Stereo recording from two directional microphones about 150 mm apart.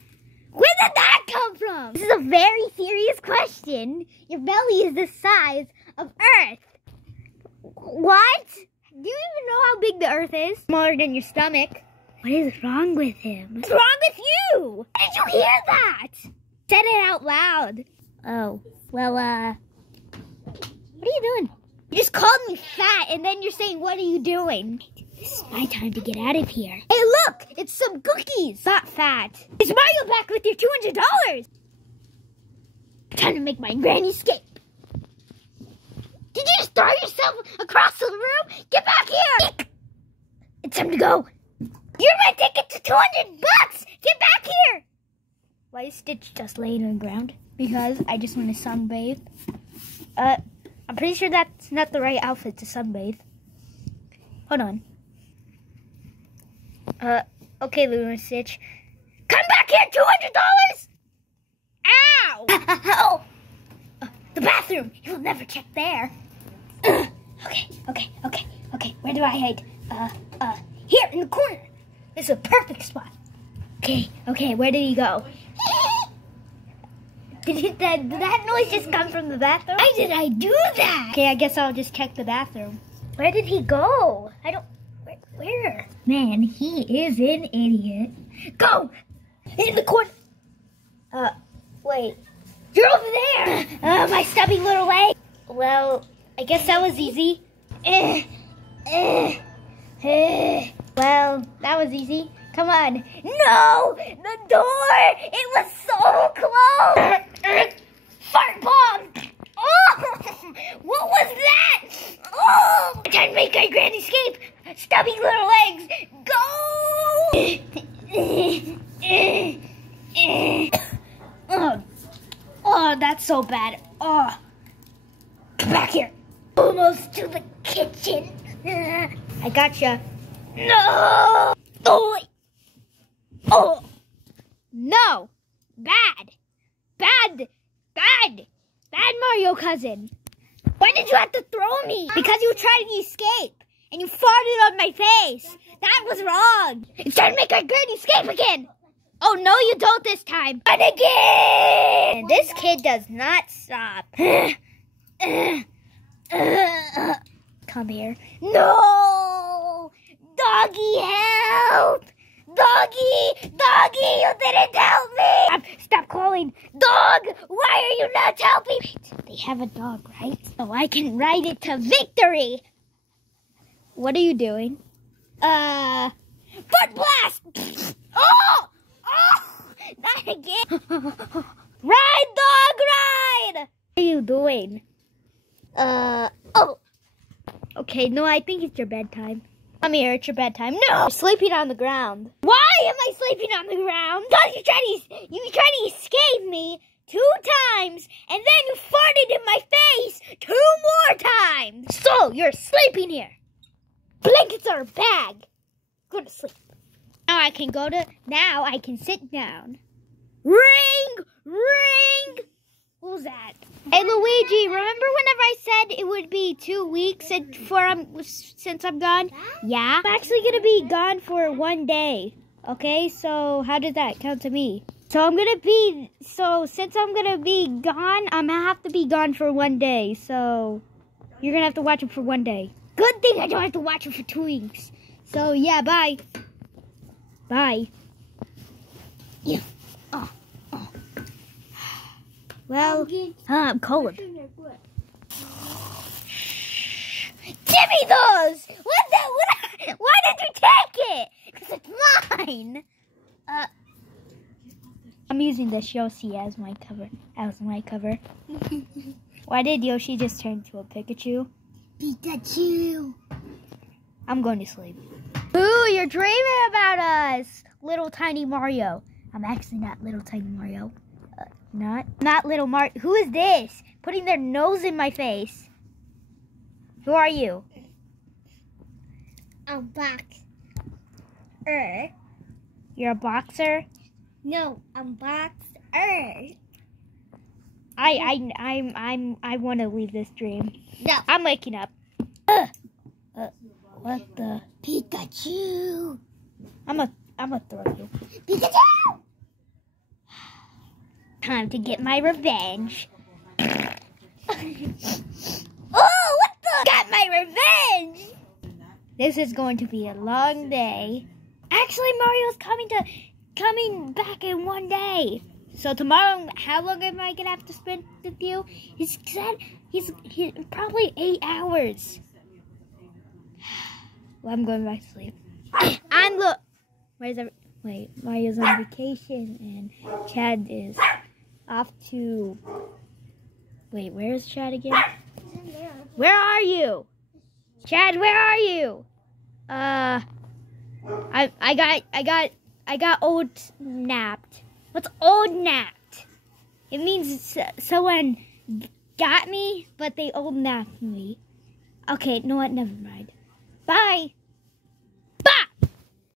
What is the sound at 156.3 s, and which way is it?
Speech, 20° left (ahead or behind).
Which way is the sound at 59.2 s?
5° left (ahead or behind).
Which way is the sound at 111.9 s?
20° left (ahead or behind).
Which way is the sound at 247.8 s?
5° left (ahead or behind).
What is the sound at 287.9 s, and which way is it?
A woman's voice, 10° left (ahead or behind).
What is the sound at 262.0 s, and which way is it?
Speech, 85° right.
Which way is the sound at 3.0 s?
10° left (ahead or behind).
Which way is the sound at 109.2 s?
5° right (ahead or behind).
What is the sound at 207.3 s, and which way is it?
A child's voice, 5° left (ahead or behind).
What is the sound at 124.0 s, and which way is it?
Speech, 15° left (ahead or behind).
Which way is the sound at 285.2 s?
70° right (ahead or behind).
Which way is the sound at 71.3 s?
20° left (ahead or behind).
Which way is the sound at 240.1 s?
20° left (ahead or behind).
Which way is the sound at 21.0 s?
15° left (ahead or behind).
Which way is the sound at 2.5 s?
25° left (ahead or behind).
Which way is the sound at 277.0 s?
5° left (ahead or behind).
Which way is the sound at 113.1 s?
5° right (ahead or behind).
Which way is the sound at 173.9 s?
Centre (ahead or behind).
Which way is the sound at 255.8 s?
10° left (ahead or behind).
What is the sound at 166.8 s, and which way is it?
A child's voice, 5° left (ahead or behind).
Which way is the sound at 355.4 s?
Centre (ahead or behind).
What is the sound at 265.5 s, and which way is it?
A child's voice, centre (ahead or behind).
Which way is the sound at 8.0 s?
15° left (ahead or behind).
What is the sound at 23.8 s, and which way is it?
A woman's voice, 35° left (ahead or behind).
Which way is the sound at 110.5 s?
10° left (ahead or behind).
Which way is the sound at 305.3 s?
20° left (ahead or behind).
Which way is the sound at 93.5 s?
5° left (ahead or behind).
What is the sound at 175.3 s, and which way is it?
A child's voice, 20° left (ahead or behind).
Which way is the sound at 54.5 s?
20° left (ahead or behind).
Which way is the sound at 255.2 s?
5° left (ahead or behind).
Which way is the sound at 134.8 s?
10° left (ahead or behind).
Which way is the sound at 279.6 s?
75° right (ahead or behind).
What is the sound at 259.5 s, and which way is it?
A woman's voice, 10° left (ahead or behind).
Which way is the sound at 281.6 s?
90° right.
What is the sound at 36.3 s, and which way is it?
A child's voice, 25° left (ahead or behind).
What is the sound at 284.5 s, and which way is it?
A woman's voice, 65° right (ahead or behind).